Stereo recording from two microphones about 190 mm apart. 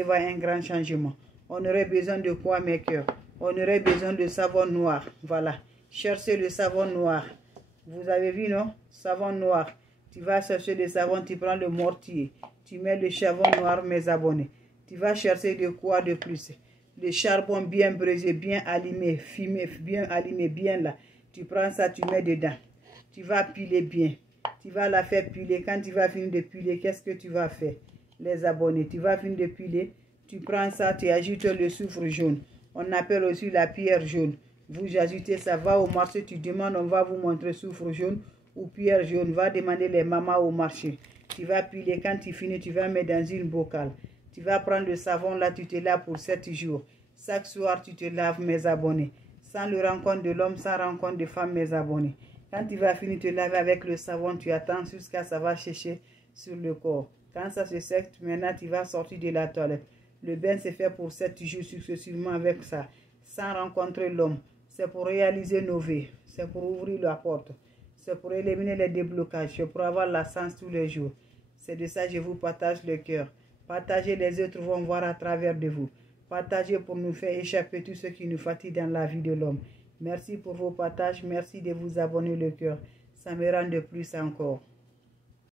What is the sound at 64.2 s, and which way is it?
A man's voice, 5° right (ahead or behind).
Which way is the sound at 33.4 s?
15° right (ahead or behind).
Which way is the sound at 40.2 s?
5° right (ahead or behind).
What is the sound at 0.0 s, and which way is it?
A man's voice, 5° right (ahead or behind).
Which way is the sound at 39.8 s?
20° right (ahead or behind).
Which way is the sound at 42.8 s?
5° right (ahead or behind).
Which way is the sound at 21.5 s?
5° right (ahead or behind).